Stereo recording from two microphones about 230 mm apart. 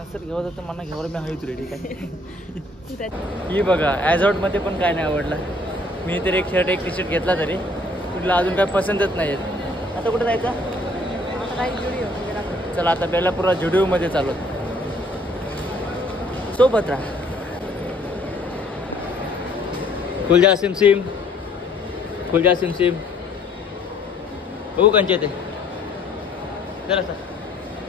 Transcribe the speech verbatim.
Sir घेऊ तर मला घेवर मी हवी तुला ठीक आहे. ही बघा ॲझॉटमध्ये पण काय नाही आवडला. मी तर एक शर्ट एक टी शर्ट घेतला तरी कुठला अजून काय पसंतच नाही आहेत. आता कुठं जायचं? चला आता बेलापुरा जुडिओमध्ये चालू सोबत राहा. खुल जा सिम सिम खुल जा सिम सिम हो कंचे ते जरा सर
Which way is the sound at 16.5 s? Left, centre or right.
Centre.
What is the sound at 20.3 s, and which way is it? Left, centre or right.
A man's voice, centre.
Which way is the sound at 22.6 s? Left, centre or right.
Left.